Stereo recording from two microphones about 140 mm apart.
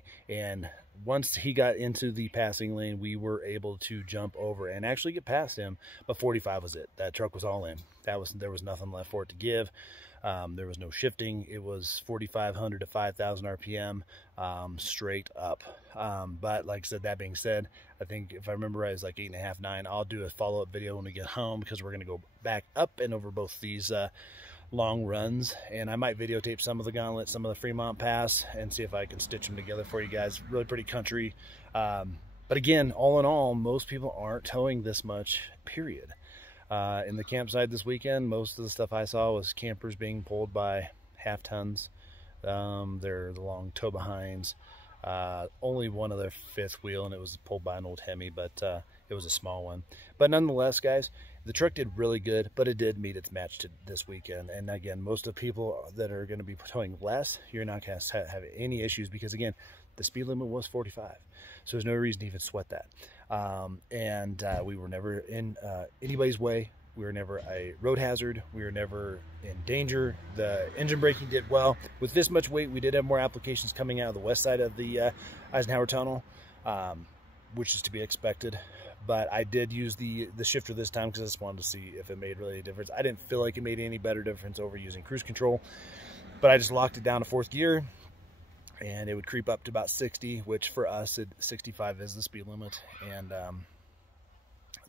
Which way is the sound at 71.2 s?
15° right (ahead or behind).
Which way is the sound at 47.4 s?
20° right (ahead or behind).